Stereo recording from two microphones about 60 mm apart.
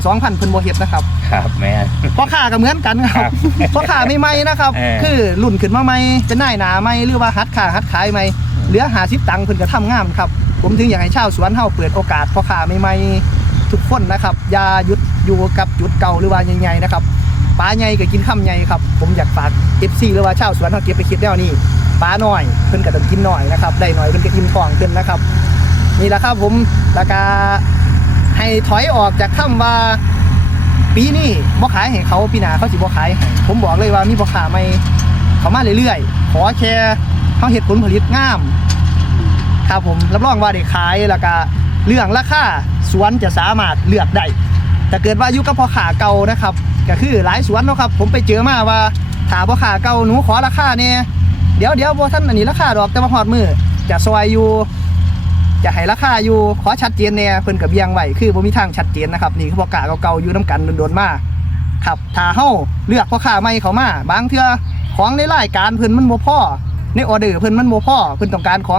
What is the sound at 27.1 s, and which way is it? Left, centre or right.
Speech, left.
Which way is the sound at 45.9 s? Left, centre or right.
Centre.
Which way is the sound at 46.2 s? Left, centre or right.
Left.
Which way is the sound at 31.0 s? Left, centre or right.
Left.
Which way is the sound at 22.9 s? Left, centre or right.
Left.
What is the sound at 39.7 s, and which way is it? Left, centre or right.
Speech, centre.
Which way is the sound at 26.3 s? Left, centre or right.
Left.